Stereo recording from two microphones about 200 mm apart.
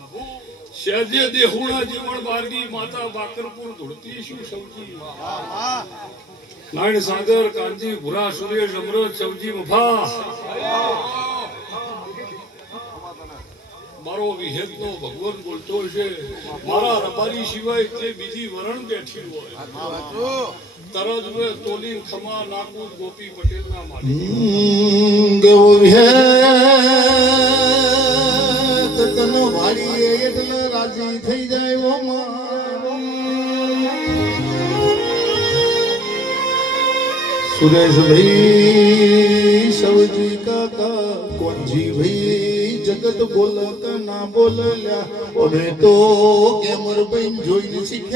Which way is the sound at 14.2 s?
60° left (ahead or behind).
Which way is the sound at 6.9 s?
65° left (ahead or behind).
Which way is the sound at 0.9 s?
70° left (ahead or behind).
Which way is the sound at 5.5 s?
20° left (ahead or behind).